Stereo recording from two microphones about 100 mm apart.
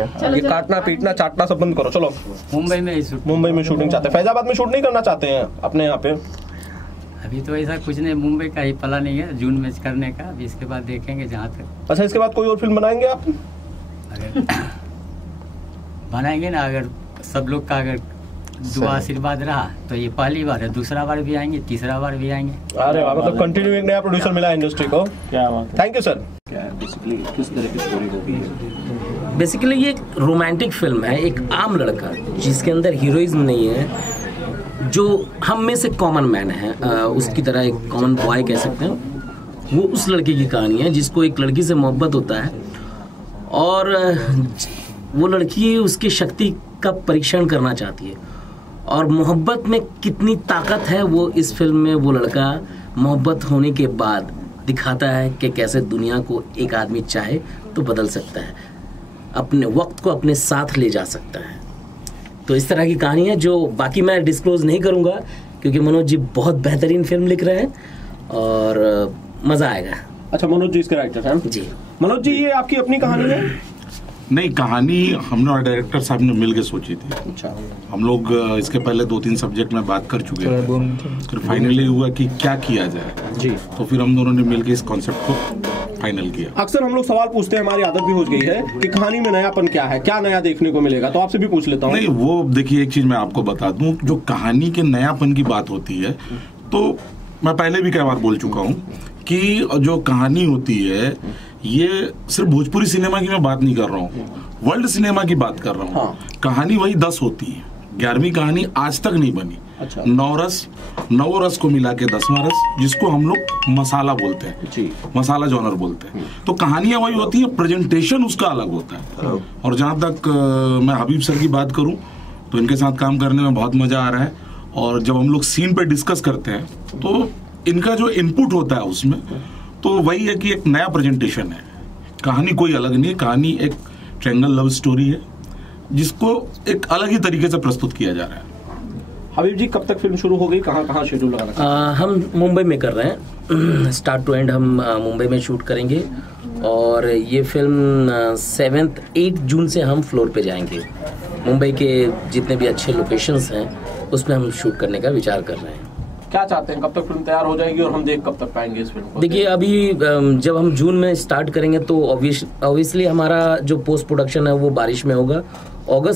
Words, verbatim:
ये काटना पीटना चाटना सब बंद करो। चलो मुंबई में मुंबई में शूटिंग चाहते हैं, फैजाबाद में शूट नहीं करना चाहते हैं अपने यहाँ पे? अभी तो ऐसा कुछ नहीं, मुंबई का ही पला नहीं है जून में करने का, अभी इसके बाद देखेंगे जहाँ तक। अच्छा, इसके बाद कोई और फिल्म बनाएंगे आप? अगर बनाएंगे ना, अगर सब लोग का अगर दुआ आशीर्वाद रहा तो ये पहली बार है, दूसरा बार भी आएंगे, तीसरा बार भी आएंगे। अरे वाह, मतलब कंटिन्यू एक नया प्रोड्यूसर मिला इंडस्ट्री को। क्या बात, थैंक यू सर। क्या बेसिकली किस तरह की स्टोरी होती है? बेसिकली ये एक रोमांटिक फिल्म है, एक आम लड़का जिसके अंदर हीरोइज्म नहीं है, जो हम में से कॉमन मैन है, उसकी तरह एक कॉमन बॉय कह सकते हैं, वो उस लड़के की कहानी है जिसको एक लड़की से मोहब्बत होता है और वो लड़की उसकी शक्ति का परीक्षण करना चाहती है और मोहब्बत में कितनी ताकत है वो इस फिल्म में वो लड़का मोहब्बत होने के बाद दिखाता है कि कैसे दुनिया को एक आदमी चाहे तो बदल सकता है, अपने वक्त को अपने साथ ले जा सकता है। तो इस तरह की कहानी है जो बाकी मैं डिस्क्लोज नहीं करूंगा क्योंकि मनोज जी बहुत बेहतरीन फिल्म लिख रहे हैं और मज़ा आएगा। अच्छा, मनोज जी इसके राइटर हैं जी। मनोज जी, ये आपकी अपनी कहानी है? नहीं, कहानी हमने और डायरेक्टर साहब ने मिलकर सोची थी। अच्छा। हम लोग इसके पहले दो तीन सब्जेक्ट में बात कर चुके हैं, फिर फाइनली हुआ कि क्या किया जाए जी, तो फिर हम दोनों ने मिलकर इस कॉन्सेप्ट को फाइनल किया। अक्सर हम लोग सवाल पूछते हैं, हमारी आदत भी हो गई है कि कहानी में नयापन क्या है, क्या नया देखने को मिलेगा, तो आपसे भी पूछ लेता हूँ। नहीं, वो देखिए एक चीज मैं आपको बता दूं, जो कहानी के नयापन की बात होती है तो मैं पहले भी कई बार बोल चुका हूँ कि जो कहानी होती है ये सिर्फ भोजपुरी सिनेमा की मैं बात नहीं कर रहा हूँ, वर्ल्ड सिनेमा की बात कर रहा हूँ। हाँ। कहानी वही दस होती है, ग्यारहवीं कहानी आज तक नहीं बनी। अच्छा। नौ रस, नौ रस को मिला के दसवां रस, जिसको हम लोग मसाला बोलते हैं जी, मसाला जॉनर बोलते हैं। तो कहानियां वही होती है, प्रेजेंटेशन उसका अलग होता है। और जहाँ तक मैं हबीब सर की बात करूँ तो इनके साथ काम करने में बहुत मजा आ रहा है और जब हम लोग सीन पे डिस्कस करते हैं तो इनका जो इनपुट होता है उसमें तो वही है कि एक नया प्रेजेंटेशन है। कहानी कोई अलग नहीं है, कहानी एक ट्रायंगल लव स्टोरी है जिसको एक अलग ही तरीके से प्रस्तुत किया जा रहा है। हबीब जी, कब तक फिल्म शुरू हो गई, कहाँ कहाँ शेड्यूल लगा रखा है? हम मुंबई में कर रहे हैं, स्टार्ट टू एंड हम मुंबई में शूट करेंगे और ये फिल्म सेवेंथ एट जून से हम फ्लोर पे जाएंगे। मुंबई के जितने भी अच्छे लोकेशंस हैं उसमें हम शूट करने का विचार कर रहे हैं। क्या चाहते हैं, कब तक फिल्म तैयार हो जाएगी और हम देख कब तक पाएंगे इस फिल्म को? देखिए, अभी जब हम जून में स्टार्ट करेंगे तो ऑब्वियसली हमारा जो पोस्ट प्रोडक्शन है वो बारिश में होगा। अगस्त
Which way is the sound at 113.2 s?
30° left (ahead or behind).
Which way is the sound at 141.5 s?
10° right (ahead or behind).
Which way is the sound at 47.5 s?
Centre (ahead or behind).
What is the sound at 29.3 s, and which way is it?
A man's voice, 5° left (ahead or behind).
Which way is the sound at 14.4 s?
5° right (ahead or behind).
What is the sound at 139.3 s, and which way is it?
Speech, 30° right (ahead or behind).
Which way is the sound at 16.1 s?
5° right (ahead or behind).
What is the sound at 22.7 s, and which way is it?
A man's voice, 30° right (ahead or behind).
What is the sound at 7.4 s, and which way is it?
Speech, 5° right (ahead or behind).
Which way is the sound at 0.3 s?
35° right (ahead or behind).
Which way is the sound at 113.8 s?
Centre (ahead or behind).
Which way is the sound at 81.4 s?
5° left (ahead or behind).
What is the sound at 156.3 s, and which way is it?
A man's voice, 25° right (ahead or behind).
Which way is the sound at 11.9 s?
25° right (ahead or behind).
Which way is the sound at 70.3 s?
30° right (ahead or behind).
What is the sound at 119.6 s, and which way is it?
Speech, centre (ahead or behind).